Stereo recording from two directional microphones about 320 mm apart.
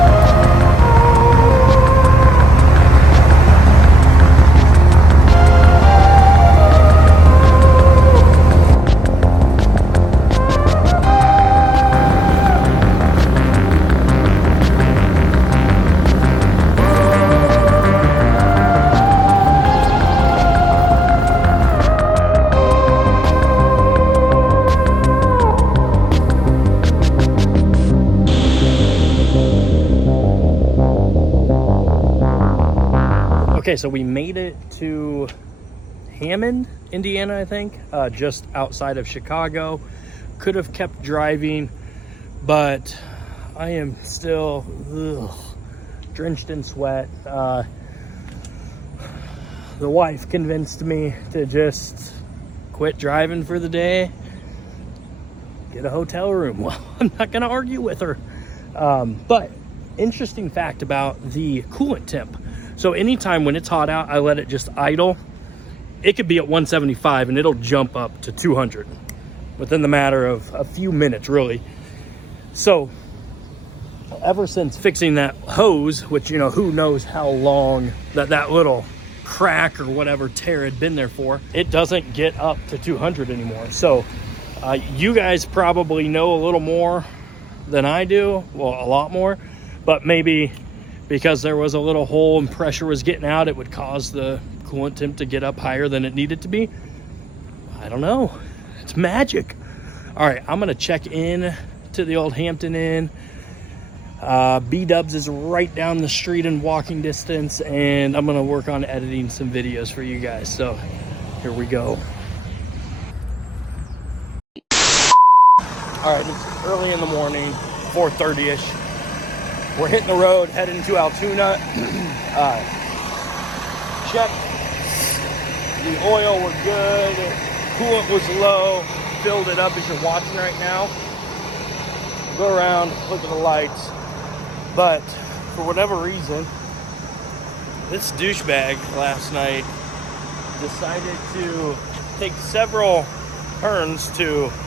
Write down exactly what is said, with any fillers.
Okay, so we made it to Hammond, Indiana, I think, uh, just outside of Chicago. Could have kept driving, but I am still ugh, drenched in sweat. Uh, the wife convinced me to just quit driving for the day, get a hotel room. Well, I'm not going to argue with her. Um, but interesting fact about the coolant temp. So anytime when it's hot out, I let it just idle. It could be at one seventy-five and it'll jump up to two hundred within the matter of a few minutes, really. So ever since fixing that hose, which, you know, who knows how long that that little crack or whatever tear had been there for, it doesn't get up to two hundred anymore. So uh, you guys probably know a little more than I do. Well, a lot more, but maybe because there was a little hole and pressure was getting out, it would cause the coolant temp to get up higher than it needed to be. I don't know. It's magic. All right, I'm gonna check in to the old Hampton Inn. Uh, B-Dubs is right down the street in walking distance, and I'm gonna work on editing some videos for you guys. So here we go. All right, it's early in the morning, four thirty-ish. We're hitting the road, heading to Altoona. uh, check the oil, we're good. Coolant was low, filled it up as you're watching right now. Go around, look at the lights. But for whatever reason, this douchebag last night decided to take several turns to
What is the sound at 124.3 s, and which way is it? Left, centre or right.
Vehicle, left.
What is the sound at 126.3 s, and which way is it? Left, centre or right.
Speech, left.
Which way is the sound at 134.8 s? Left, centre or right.
Centre.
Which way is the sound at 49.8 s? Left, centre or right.
Centre.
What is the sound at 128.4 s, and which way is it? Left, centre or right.
Speech, centre.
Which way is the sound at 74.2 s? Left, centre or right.
Centre.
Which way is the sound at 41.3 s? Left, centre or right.
Centre.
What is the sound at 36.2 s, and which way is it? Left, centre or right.
Speech, centre.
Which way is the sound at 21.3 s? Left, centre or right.
Centre.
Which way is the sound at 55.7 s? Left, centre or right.
Centre.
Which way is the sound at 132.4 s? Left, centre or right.
Centre.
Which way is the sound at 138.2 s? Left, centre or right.
Centre.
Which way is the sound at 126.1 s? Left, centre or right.
Centre.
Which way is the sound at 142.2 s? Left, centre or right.
Centre.